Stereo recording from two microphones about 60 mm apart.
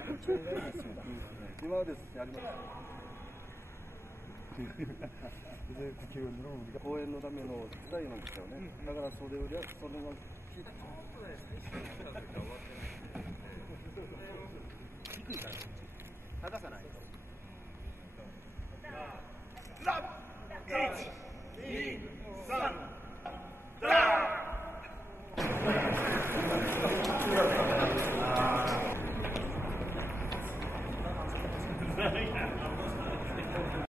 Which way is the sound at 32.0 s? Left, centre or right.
Right.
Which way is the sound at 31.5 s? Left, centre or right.
Right.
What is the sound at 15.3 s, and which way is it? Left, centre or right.
Speech, right.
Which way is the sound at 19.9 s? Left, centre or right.
Right.